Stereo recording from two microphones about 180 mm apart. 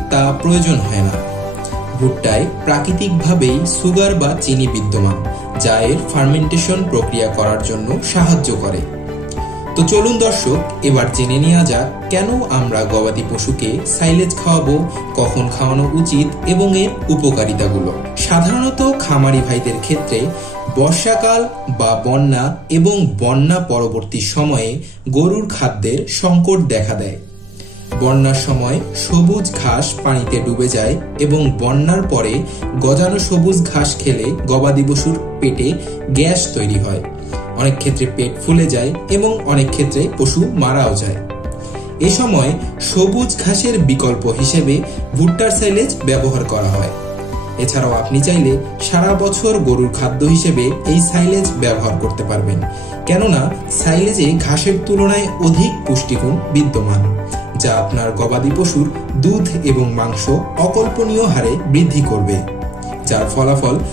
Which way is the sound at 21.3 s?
60° right (ahead or behind).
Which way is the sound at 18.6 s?
60° right (ahead or behind).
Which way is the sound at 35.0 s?
5° left (ahead or behind).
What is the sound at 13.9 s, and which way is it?
Speech, 55° right (ahead or behind).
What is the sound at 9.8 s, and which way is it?
Speech, 60° right (ahead or behind).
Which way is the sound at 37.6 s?
55° right (ahead or behind).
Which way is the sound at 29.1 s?
65° right (ahead or behind).